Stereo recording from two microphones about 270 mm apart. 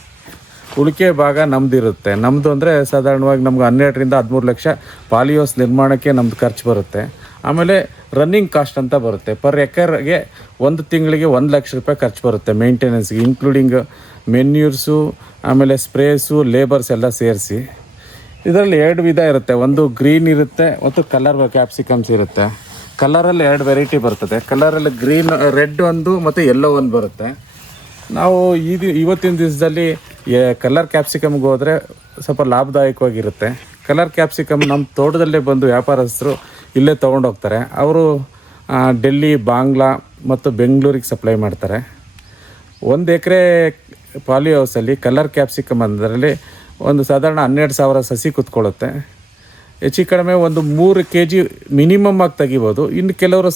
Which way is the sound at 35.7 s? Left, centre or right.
Centre.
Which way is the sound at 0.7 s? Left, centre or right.
Centre.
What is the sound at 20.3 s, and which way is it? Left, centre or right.
Speech, left.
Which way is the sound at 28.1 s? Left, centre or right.
Centre.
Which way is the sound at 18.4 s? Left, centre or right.
Centre.